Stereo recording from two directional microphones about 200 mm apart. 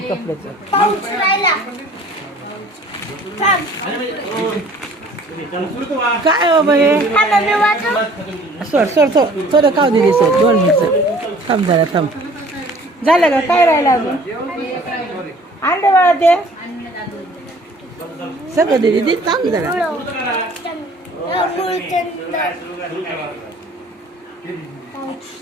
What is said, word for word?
कपड्याचं पाऊच राहिला काय बाबा हे सोड सोड सोड थोडं काव दिली सर दोन मिनिटं थांब जरा थांब झालं का काय राहिलं अजून अंडे बाळा ते सगळं दिली ती थांब जरा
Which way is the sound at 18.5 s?
20° right (ahead or behind).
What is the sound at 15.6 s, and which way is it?
A man's voice, 15° left (ahead or behind).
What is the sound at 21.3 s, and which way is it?
Speech, 30° left (ahead or behind).